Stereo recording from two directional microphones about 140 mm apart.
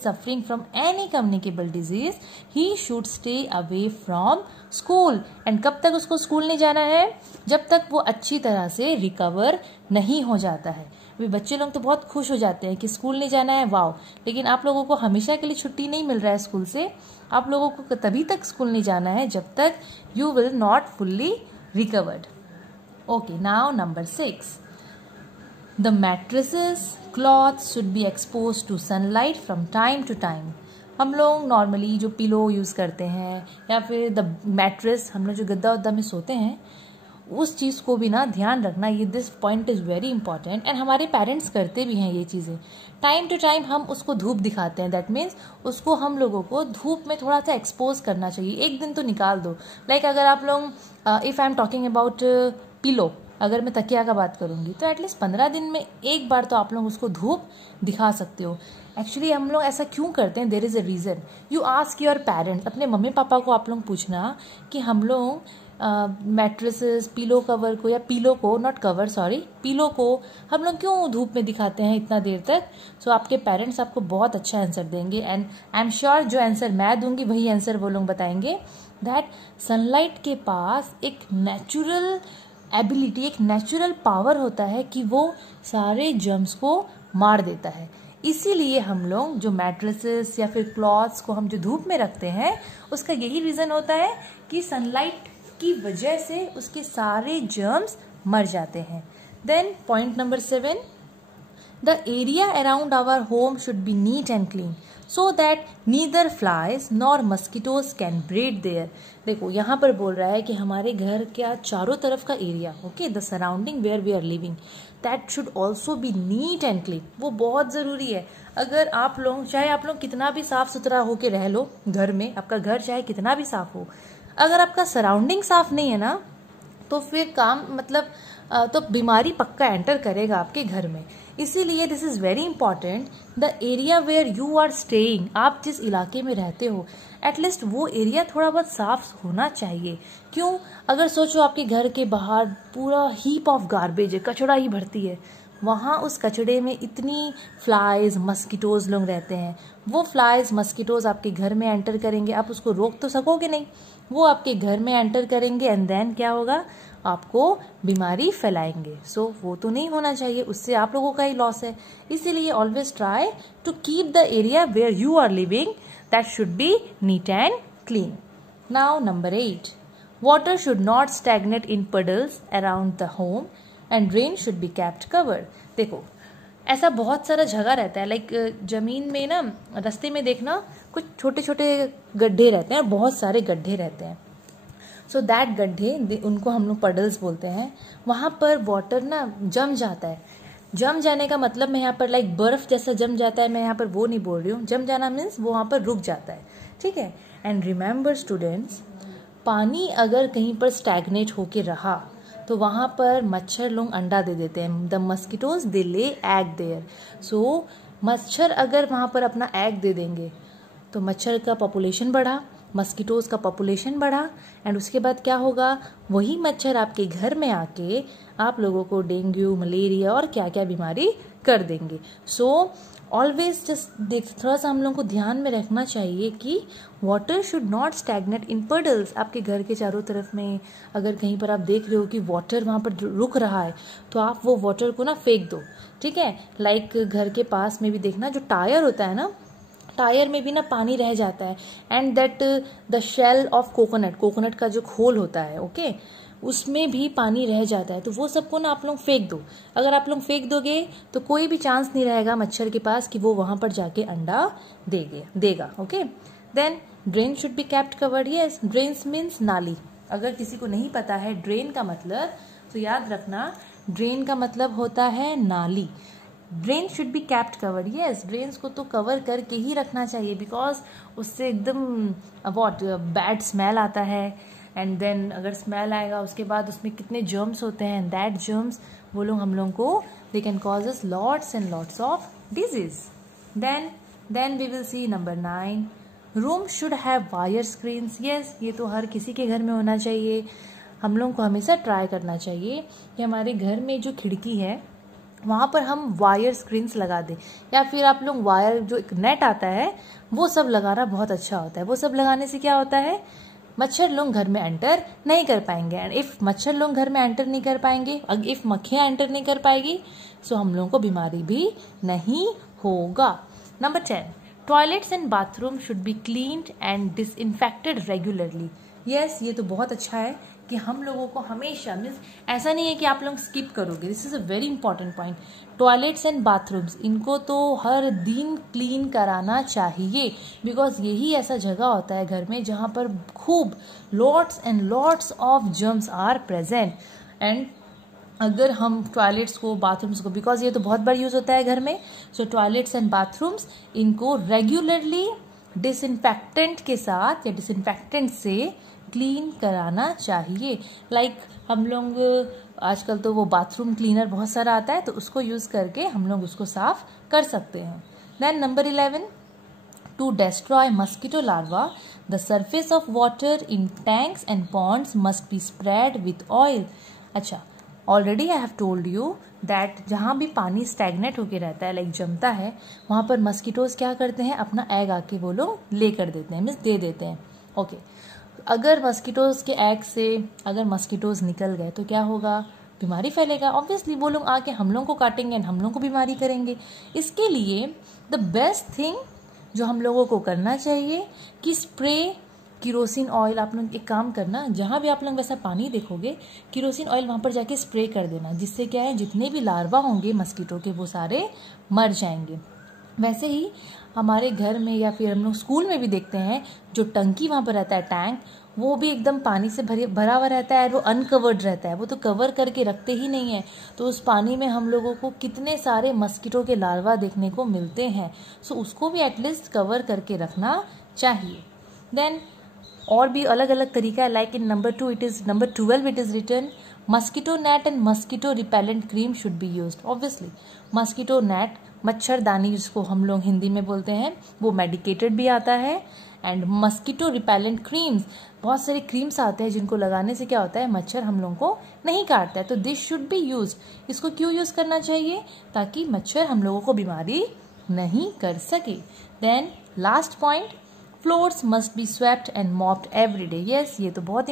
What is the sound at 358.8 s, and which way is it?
A woman's voice, 25° right (ahead or behind).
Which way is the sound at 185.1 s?
20° right (ahead or behind).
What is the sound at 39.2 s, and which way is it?
A woman's voice, 35° right (ahead or behind).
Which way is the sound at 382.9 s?
35° right (ahead or behind).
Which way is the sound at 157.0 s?
25° right (ahead or behind).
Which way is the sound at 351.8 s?
55° right (ahead or behind).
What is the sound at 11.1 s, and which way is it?
A woman's voice, 45° right (ahead or behind).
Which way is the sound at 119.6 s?
10° right (ahead or behind).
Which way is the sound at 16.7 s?
35° right (ahead or behind).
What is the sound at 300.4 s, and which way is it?
A woman's voice, 30° right (ahead or behind).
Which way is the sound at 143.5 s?
20° right (ahead or behind).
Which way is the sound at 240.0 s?
40° right (ahead or behind).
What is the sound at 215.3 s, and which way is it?
A woman's voice, 30° right (ahead or behind).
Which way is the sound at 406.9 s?
35° right (ahead or behind).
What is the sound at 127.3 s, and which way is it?
A woman's voice, 25° right (ahead or behind).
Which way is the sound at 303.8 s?
30° right (ahead or behind).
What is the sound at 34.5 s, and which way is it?
A woman's voice, 20° right (ahead or behind).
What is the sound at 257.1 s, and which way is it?
A woman's voice, 35° right (ahead or behind).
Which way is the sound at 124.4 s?
25° right (ahead or behind).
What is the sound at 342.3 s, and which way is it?
Mantra, 45° right (ahead or behind).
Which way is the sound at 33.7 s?
40° right (ahead or behind).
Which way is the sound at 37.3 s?
30° right (ahead or behind).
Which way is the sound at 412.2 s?
35° right (ahead or behind).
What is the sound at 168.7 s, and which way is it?
A woman's voice, 35° right (ahead or behind).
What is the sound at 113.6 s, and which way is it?
A woman's voice, 40° right (ahead or behind).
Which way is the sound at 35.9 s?
40° right (ahead or behind).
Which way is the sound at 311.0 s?
40° right (ahead or behind).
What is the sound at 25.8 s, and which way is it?
A woman's voice, 30° right (ahead or behind).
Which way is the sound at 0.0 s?
35° right (ahead or behind).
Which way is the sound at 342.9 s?
25° right (ahead or behind).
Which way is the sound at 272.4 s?
25° right (ahead or behind).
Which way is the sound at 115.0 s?
20° right (ahead or behind).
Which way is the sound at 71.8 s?
40° right (ahead or behind).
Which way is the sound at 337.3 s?
30° right (ahead or behind).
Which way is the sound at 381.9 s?
35° right (ahead or behind).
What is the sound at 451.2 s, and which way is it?
A woman's voice, 45° right (ahead or behind).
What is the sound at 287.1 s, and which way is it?
A woman's voice, 20° right (ahead or behind).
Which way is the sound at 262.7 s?
15° right (ahead or behind).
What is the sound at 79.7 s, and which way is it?
A woman's voice, 35° right (ahead or behind).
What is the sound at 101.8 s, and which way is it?
A woman's voice, 30° right (ahead or behind).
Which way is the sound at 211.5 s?
45° right (ahead or behind).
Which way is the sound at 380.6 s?
40° right (ahead or behind).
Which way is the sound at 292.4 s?
40° right (ahead or behind).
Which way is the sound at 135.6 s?
25° right (ahead or behind).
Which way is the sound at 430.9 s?
35° right (ahead or behind).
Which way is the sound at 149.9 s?
30° right (ahead or behind).